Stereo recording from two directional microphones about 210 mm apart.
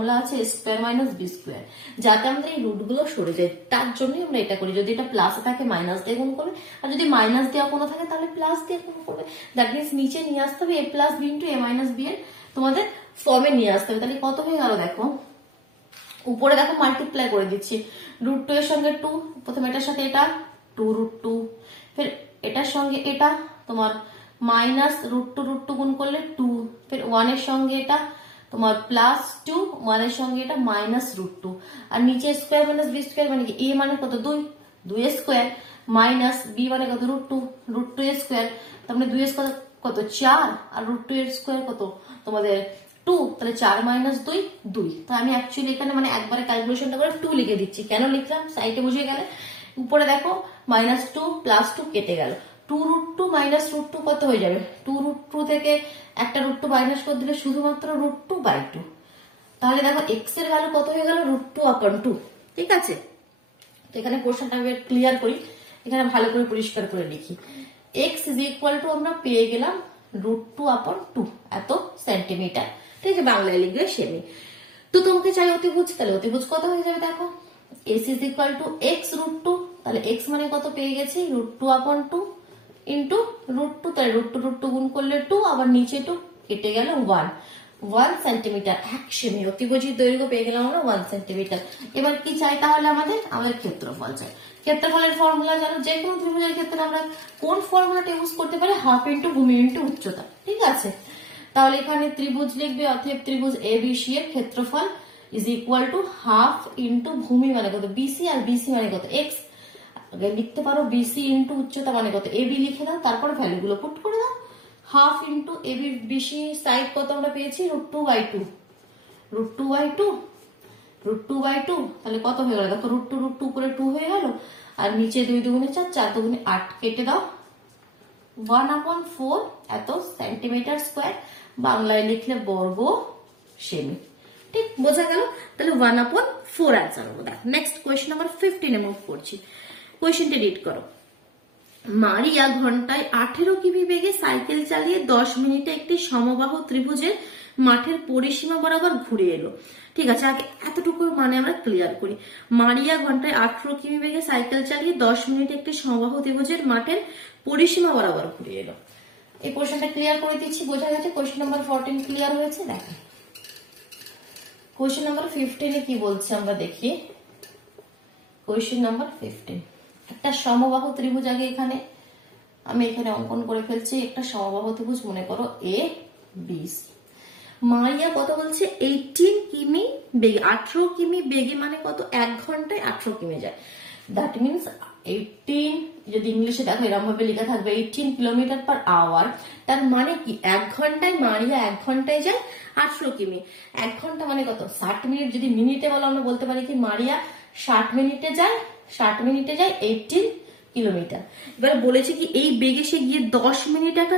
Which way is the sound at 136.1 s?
55° right (ahead or behind).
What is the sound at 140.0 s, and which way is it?
A woman's voice, 60° right (ahead or behind).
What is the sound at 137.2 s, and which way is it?
A woman's voice, 60° right (ahead or behind).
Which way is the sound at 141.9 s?
60° right (ahead or behind).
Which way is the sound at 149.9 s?
55° right (ahead or behind).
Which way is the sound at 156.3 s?
60° right (ahead or behind).